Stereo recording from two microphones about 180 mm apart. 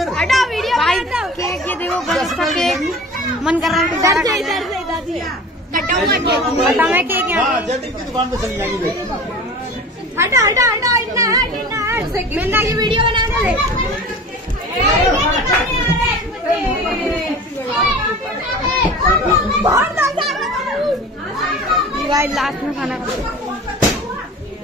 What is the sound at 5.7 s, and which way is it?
Speech, 45° right (ahead or behind).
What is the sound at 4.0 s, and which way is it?
A woman's voice, 20° right (ahead or behind).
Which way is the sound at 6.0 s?
65° right (ahead or behind).